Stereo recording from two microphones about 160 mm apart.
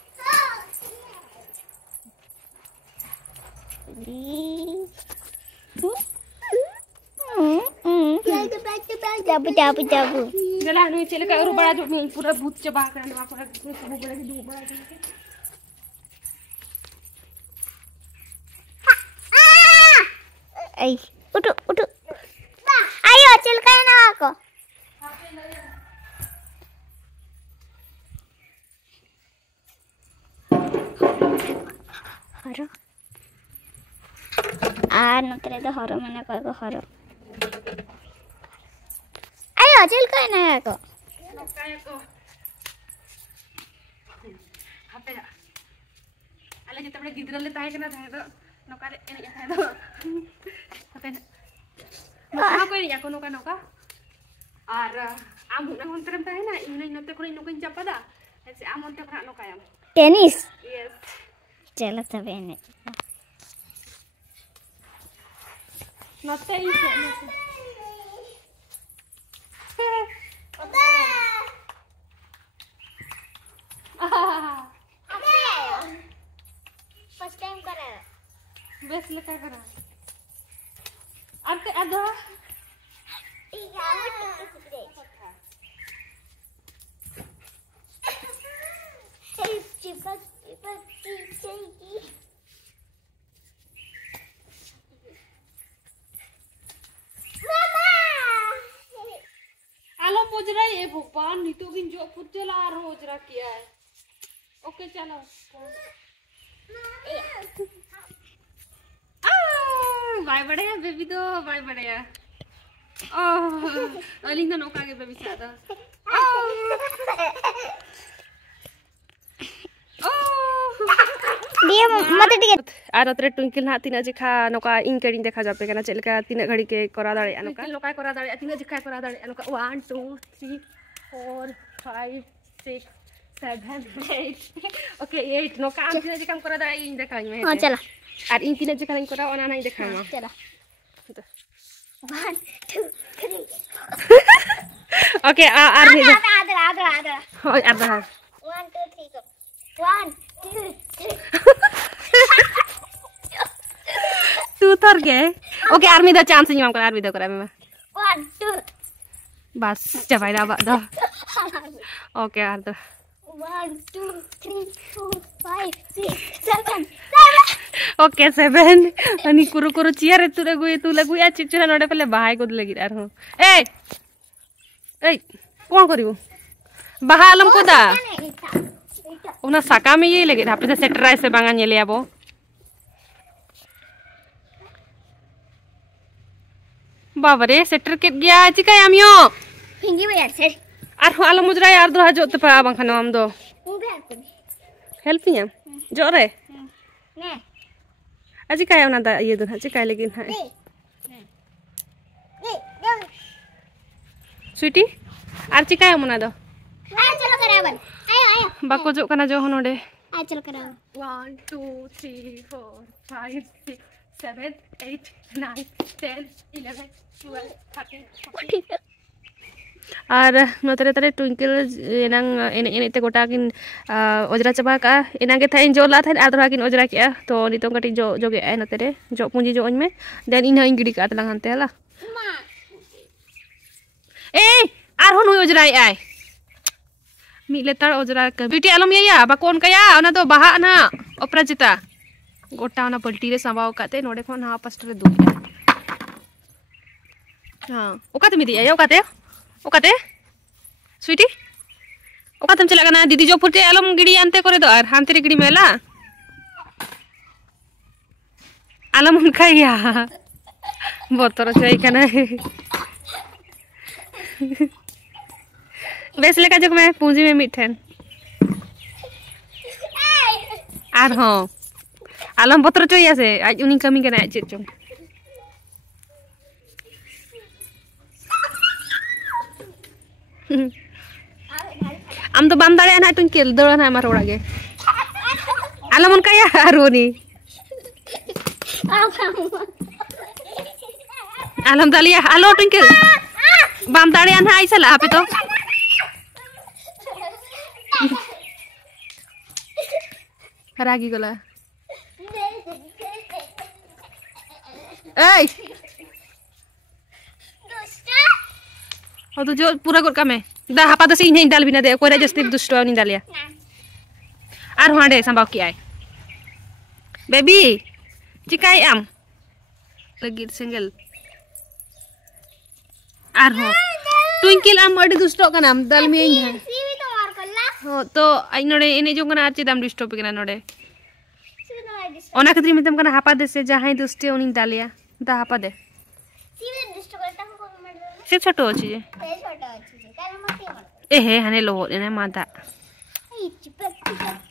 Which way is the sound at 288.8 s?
15° right (ahead or behind).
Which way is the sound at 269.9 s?
15° right (ahead or behind).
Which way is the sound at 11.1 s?
40° left (ahead or behind).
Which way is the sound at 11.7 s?
20° left (ahead or behind).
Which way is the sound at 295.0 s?
5° right (ahead or behind).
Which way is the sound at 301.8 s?
30° right (ahead or behind).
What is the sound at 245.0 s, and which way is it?
Clip-clop, 5° left (ahead or behind).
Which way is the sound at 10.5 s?
40° left (ahead or behind).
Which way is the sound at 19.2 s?
30° left (ahead or behind).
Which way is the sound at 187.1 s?
5° right (ahead or behind).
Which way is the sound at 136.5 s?
5° right (ahead or behind).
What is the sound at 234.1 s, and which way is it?
A woman's voice, 10° right (ahead or behind).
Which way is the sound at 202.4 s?
10° right (ahead or behind).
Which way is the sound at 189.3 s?
85° right.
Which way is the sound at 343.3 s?
20° left (ahead or behind).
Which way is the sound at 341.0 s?
10° right (ahead or behind).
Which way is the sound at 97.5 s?
Centre (ahead or behind).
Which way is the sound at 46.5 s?
10° right (ahead or behind).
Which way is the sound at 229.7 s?
15° right (ahead or behind).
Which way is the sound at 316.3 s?
65° right (ahead or behind).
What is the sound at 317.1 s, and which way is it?
Speech, 15° right (ahead or behind).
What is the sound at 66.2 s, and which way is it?
Speech, 35° right (ahead or behind).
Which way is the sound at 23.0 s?
Centre (ahead or behind).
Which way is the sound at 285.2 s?
10° right (ahead or behind).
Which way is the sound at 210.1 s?
30° left (ahead or behind).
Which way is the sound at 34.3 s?
20° left (ahead or behind).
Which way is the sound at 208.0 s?
40° left (ahead or behind).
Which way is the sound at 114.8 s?
5° right (ahead or behind).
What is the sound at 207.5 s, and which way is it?
Dog, 40° left (ahead or behind).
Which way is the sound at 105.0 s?
35° right (ahead or behind).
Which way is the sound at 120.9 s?
15° left (ahead or behind).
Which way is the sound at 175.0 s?
15° right (ahead or behind).